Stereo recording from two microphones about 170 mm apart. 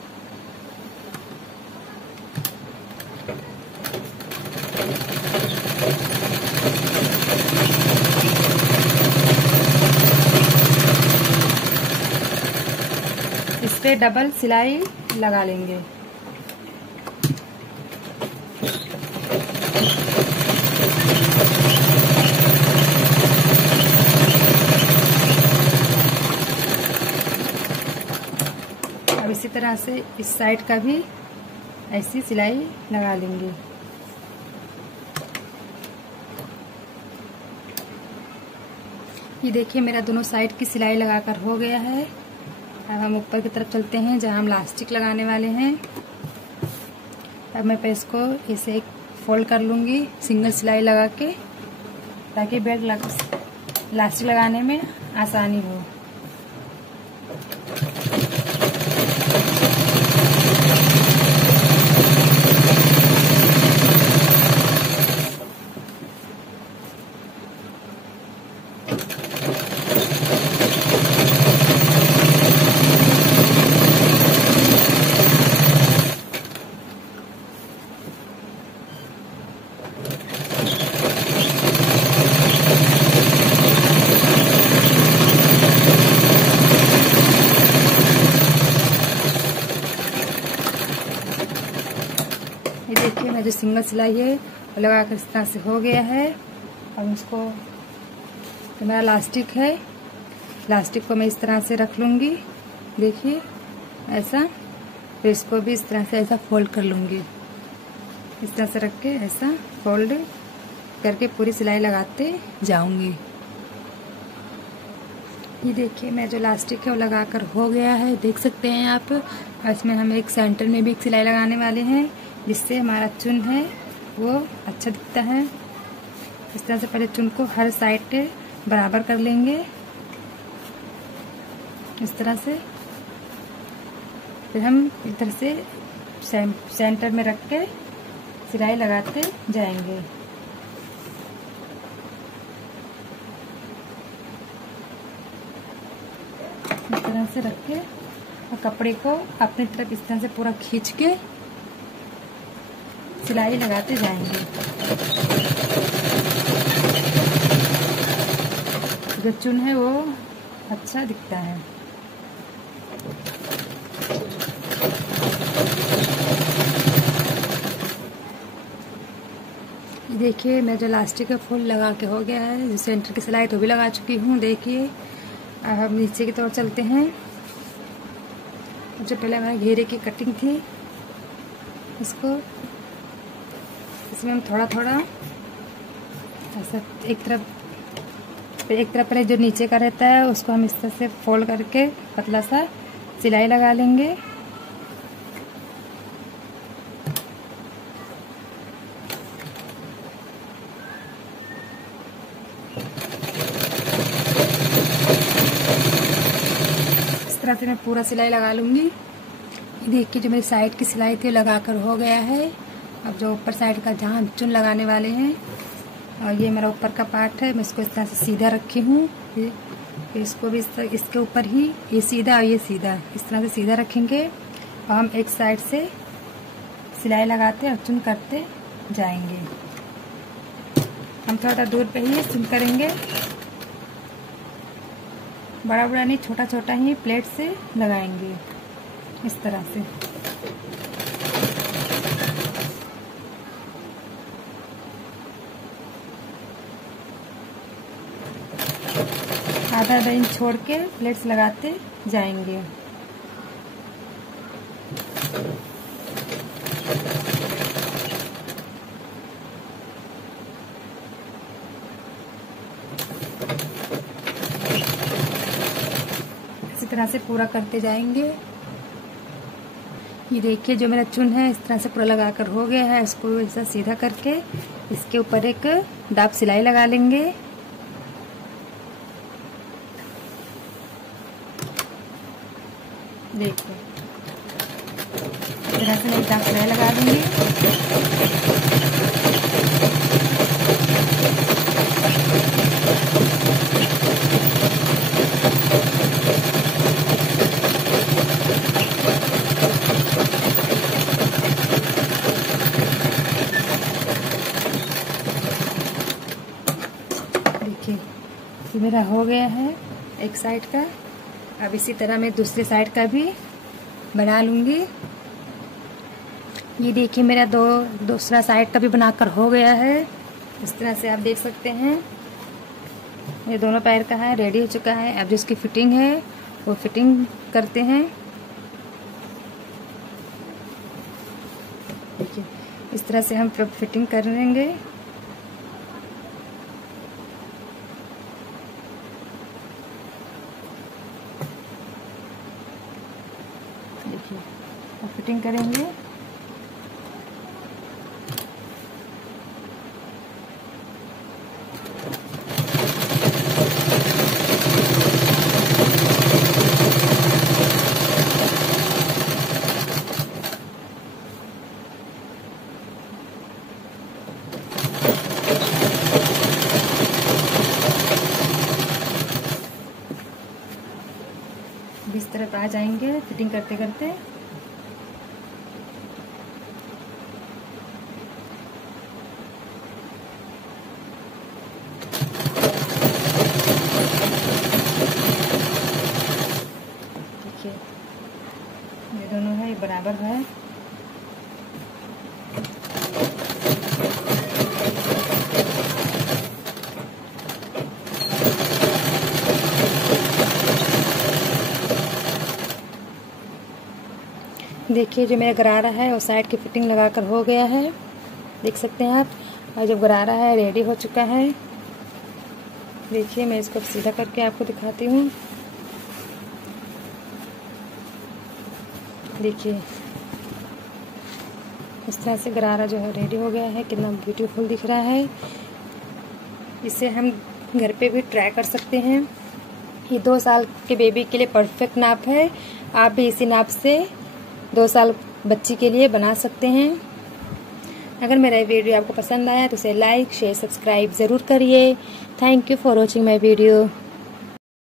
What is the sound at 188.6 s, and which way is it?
Speech, 45° left (ahead or behind).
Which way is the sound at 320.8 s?
50° left (ahead or behind).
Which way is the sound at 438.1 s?
50° left (ahead or behind).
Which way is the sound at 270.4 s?
60° left (ahead or behind).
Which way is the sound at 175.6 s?
55° left (ahead or behind).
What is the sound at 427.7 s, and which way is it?
A woman's voice, 50° left (ahead or behind).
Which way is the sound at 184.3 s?
50° left (ahead or behind).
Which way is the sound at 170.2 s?
65° left (ahead or behind).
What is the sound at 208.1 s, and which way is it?
A woman's voice, 65° left (ahead or behind).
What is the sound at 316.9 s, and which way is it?
Speech, 60° left (ahead or behind).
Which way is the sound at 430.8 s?
40° left (ahead or behind).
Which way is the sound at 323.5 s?
45° left (ahead or behind).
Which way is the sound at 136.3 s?
35° left (ahead or behind).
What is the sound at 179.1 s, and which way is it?
Speech, 55° left (ahead or behind).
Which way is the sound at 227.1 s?
30° left (ahead or behind).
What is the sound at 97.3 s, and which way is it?
Speech, 30° left (ahead or behind).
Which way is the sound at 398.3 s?
Centre (ahead or behind).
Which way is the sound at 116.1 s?
55° left (ahead or behind).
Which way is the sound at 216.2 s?
45° left (ahead or behind).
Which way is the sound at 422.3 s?
35° left (ahead or behind).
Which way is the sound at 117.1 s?
65° left (ahead or behind).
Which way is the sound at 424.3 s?
30° left (ahead or behind).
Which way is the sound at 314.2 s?
70° left (ahead or behind).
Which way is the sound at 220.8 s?
55° left (ahead or behind).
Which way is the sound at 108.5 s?
65° left (ahead or behind).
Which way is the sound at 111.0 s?
60° left (ahead or behind).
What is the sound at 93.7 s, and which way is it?
A woman's voice, 60° left (ahead or behind).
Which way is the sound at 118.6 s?
85° left.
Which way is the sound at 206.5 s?
Centre (ahead or behind).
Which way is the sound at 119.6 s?
65° left (ahead or behind).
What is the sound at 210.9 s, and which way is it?
A woman's voice, 60° left (ahead or behind).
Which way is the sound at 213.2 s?
60° left (ahead or behind).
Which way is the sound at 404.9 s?
40° left (ahead or behind).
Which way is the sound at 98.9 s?
55° left (ahead or behind).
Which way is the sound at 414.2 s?
40° left (ahead or behind).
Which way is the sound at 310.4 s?
55° left (ahead or behind).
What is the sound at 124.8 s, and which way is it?
Speech, 50° left (ahead or behind).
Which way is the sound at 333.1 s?
50° left (ahead or behind).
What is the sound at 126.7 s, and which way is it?
Speech, 50° left (ahead or behind).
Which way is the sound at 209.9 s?
55° left (ahead or behind).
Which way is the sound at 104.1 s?
60° left (ahead or behind).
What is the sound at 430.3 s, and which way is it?
A woman's voice, 25° left (ahead or behind).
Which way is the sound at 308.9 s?
40° left (ahead or behind).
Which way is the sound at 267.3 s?
50° left (ahead or behind).